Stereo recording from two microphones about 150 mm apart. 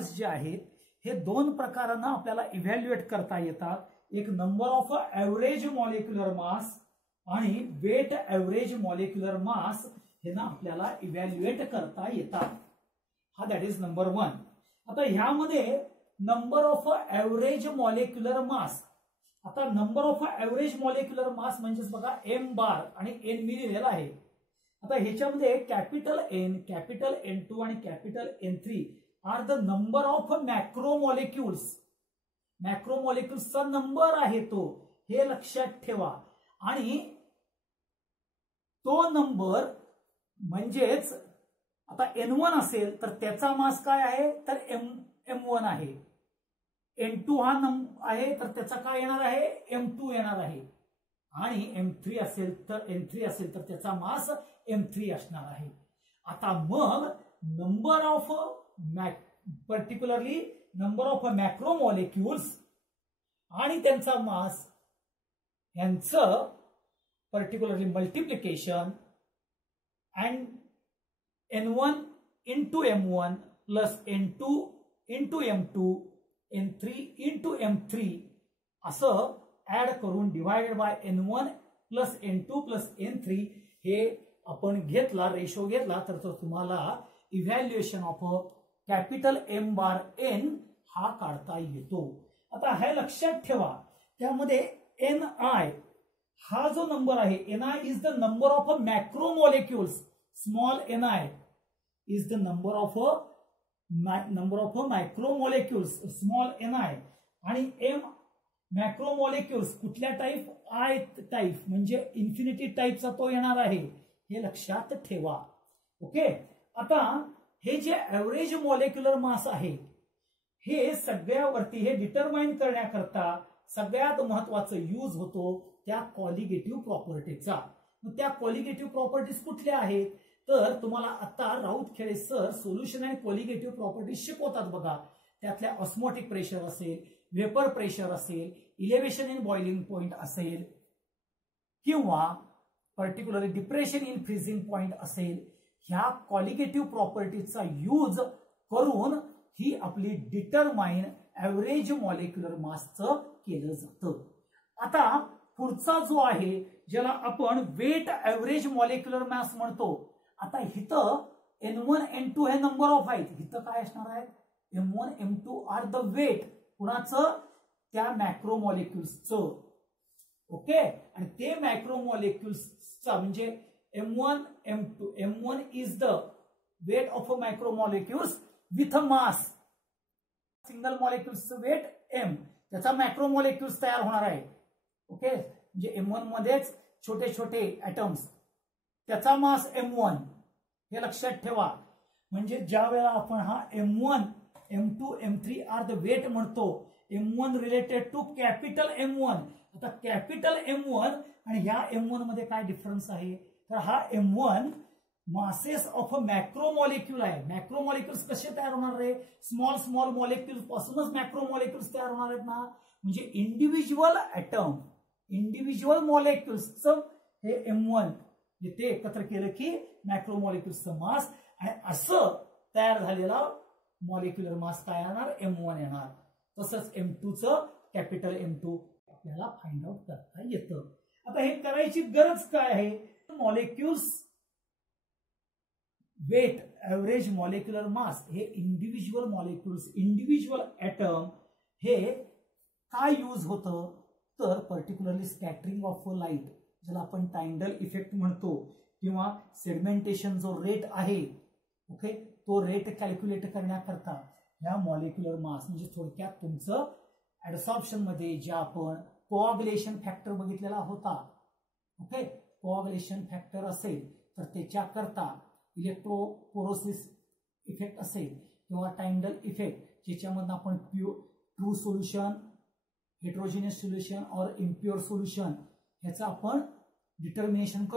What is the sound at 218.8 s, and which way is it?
Speech, 55° right (ahead or behind).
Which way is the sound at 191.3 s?
30° right (ahead or behind).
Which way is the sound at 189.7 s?
25° right (ahead or behind).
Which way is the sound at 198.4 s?
65° right (ahead or behind).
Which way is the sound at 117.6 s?
55° right (ahead or behind).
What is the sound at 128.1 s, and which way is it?
Speech, 45° right (ahead or behind).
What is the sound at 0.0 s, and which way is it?
A woman's voice, 15° right (ahead or behind).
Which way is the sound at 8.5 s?
50° right (ahead or behind).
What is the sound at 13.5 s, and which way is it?
Speech, 45° right (ahead or behind).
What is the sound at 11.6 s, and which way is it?
Speech, 40° right (ahead or behind).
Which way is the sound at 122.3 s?
45° right (ahead or behind).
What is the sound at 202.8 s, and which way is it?
A man's voice, 55° right (ahead or behind).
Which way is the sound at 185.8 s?
20° right (ahead or behind).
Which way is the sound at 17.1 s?
40° right (ahead or behind).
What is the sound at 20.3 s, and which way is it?
Speech, 45° right (ahead or behind).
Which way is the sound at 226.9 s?
60° right (ahead or behind).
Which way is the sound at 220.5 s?
60° right (ahead or behind).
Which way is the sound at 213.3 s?
25° right (ahead or behind).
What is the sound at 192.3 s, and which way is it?
A man's voice, 45° right (ahead or behind).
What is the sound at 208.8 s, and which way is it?
Speech, 60° right (ahead or behind).